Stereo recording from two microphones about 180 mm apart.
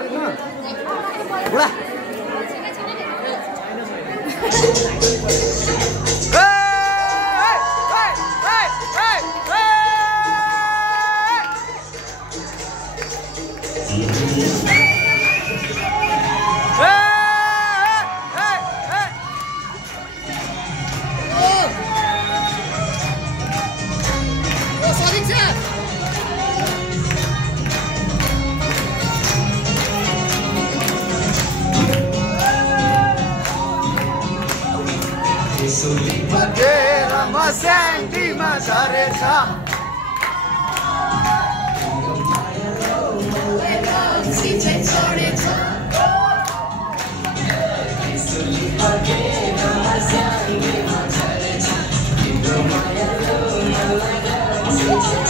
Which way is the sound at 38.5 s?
20° left (ahead or behind).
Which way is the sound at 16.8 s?
5° left (ahead or behind).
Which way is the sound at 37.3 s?
15° right (ahead or behind).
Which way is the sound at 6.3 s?
10° left (ahead or behind).